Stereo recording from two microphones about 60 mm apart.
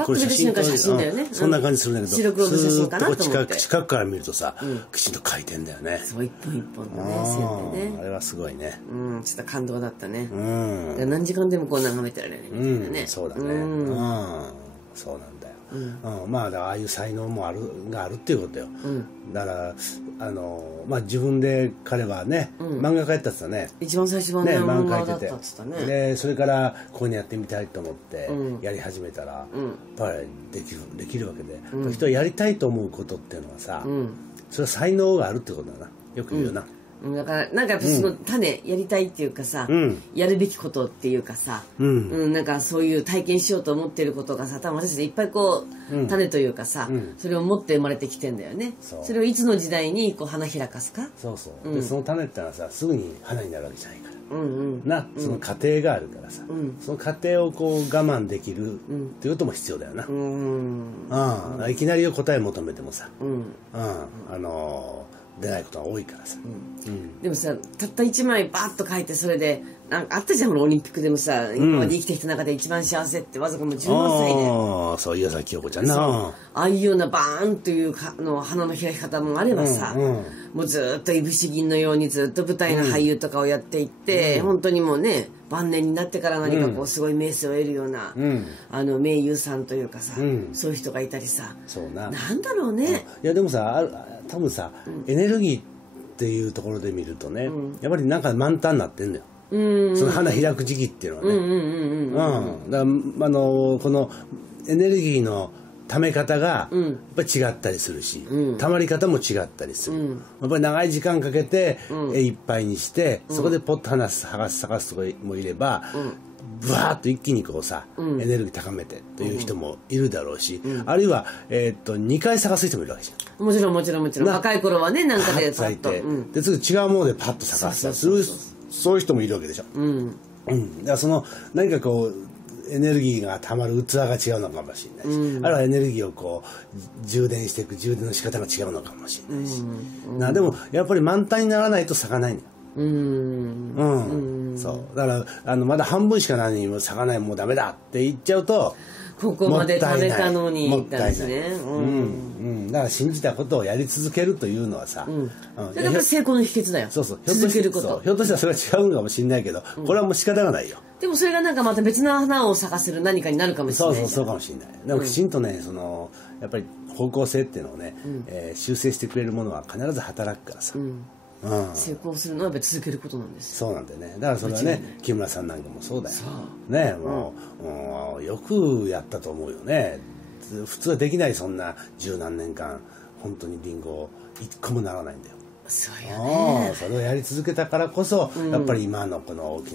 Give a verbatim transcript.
これ写真撮り、そんな感じするんだけど、白黒の写真かなと思って近く近くから見るとさ、きちんと描いてんだよね。そう一本一本のね線でね。あれはすごいね。うん、ちょっと感動だったね。うん。何時間でもこう眺めてられるみたいなね。そうだね。うん、そうなんだよ。うん、まあああいう才能もあるがあるっていうことよ。だからあのまあ自分で彼はね漫画家やったってたね。一番最初はね漫画描いてて、でそれからこういうのやってみたいと思ってやり始めたらやっぱりできるできるわけで、人はやりたいと思うことっていうのはさ、それは才能があるってことだな。よく言うよな。だからなんかやっぱその種やりたいっていうかさ、うん、やるべきことっていうかさ、うんうん、なんかそういう体験しようと思ってることがさ、多分私でいっぱいこう、うん、種というかさ、うん、それを持って生まれてきてんだよね。 そ, それをいつの時代にこう花開かすか。そうそう、うん、でその種ってのはさすぐに花になるわけじゃないから、うんうん、なその過程があるからさ、うん、その過程をこう我慢できるっていうことも必要だよな。うん、うん、いきなり答え求めてもさ、うんうん、あのー出ないことが多いからさ、うんうん、でもさたったいちまいバーッと書いて、それでなんかあったじゃん、オリンピックでもさ、うん、今まで生きてきた中で一番幸せってわずかもうじゅうはっさいで、ああそう岩崎京子ちゃんな、ああいうようなバーンというかの花の開き方もあればさ、うんうん、もうずっといぶし銀のようにずっと舞台の俳優とかをやっていって、うん、本当にもうね晩年になってから何かこうすごい名声を得るような、うん、あの名優さんというかさ、うん、そういう人がいたりさ、そうな、なんだろうね。いやでもさあ多分さ、うん、エネルギーっていうところで見るとね、うん、やっぱりなんか満タンになってんだよ。うん、その花開く時期っていうのはね。うん。だからあのこのエネルギーの溜め方がやっぱり違ったりするし、うん、溜まり方も違ったりする、うん、やっぱり長い時間かけて絵いっぱいにして、うん、そこでポッと花咲かす人もいれば、うんブワーッと一気にこうさ、うん、エネルギー高めてという人もいるだろうし、うん、あるいは、えー、っとにかい咲かす人もいるわけじゃん。もちろんもちろんもちろん若い頃はねなんかでパッと咲いて、うん、で次違うものでパッと咲かせたりする、そういう人もいるわけでしょ、うんうん、だからその何かこうエネルギーがたまる器が違うのかもしれないし、うん、あるいはエネルギーをこう充電していく充電の仕方が違うのかもしれないし、うんうん、なでもやっぱり満タンにならないと咲かないんだよ。うん、うん、そうだからあのまだ半分しか何も咲かない、もうダメだって言っちゃうとここまで食べたのにもったいないですね、うんうん、だから信じたことをやり続けるというのはさ、うん、それが成功の秘訣だよ。そうそう、続けること。ひょっとしたらそれは違うのかもしれないけど、うん、これはもう仕方がないよ。でもそれがなんかまた別の花を咲かせる何かになるかもしれない。そうそうそうかもしれない。でもきちんとね、そのやっぱり方向性っていうのをね、うんえー、修正してくれるものは必ず働くからさ、うんうん、成功するのはやっぱり続けることなんですよ。そうなんだよね。だからそれはね木村さんなんかもそうだよね。もう、うん、もうよくやったと思うよね。普通はできない、そんな十何年間本当にリンゴ一個もならないんだよ。そうよね。それをやり続けたからこそ、うん、やっぱり今のこの大きな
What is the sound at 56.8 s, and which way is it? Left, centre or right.
A man's voice, left.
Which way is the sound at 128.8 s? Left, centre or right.
Left.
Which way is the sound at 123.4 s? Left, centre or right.
Right.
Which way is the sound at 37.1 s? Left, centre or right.
Right.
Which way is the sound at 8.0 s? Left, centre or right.
Left.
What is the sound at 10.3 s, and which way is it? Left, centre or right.
Speech, left.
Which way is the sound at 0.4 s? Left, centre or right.
Right.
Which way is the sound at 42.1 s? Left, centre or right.
Right.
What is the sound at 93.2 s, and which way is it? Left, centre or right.
Speech, left.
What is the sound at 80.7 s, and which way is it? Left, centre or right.
Speech, right.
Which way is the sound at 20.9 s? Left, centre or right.
Left.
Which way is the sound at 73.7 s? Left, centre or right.
Left.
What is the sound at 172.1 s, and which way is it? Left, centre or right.
Speech, right.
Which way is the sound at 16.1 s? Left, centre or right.
Left.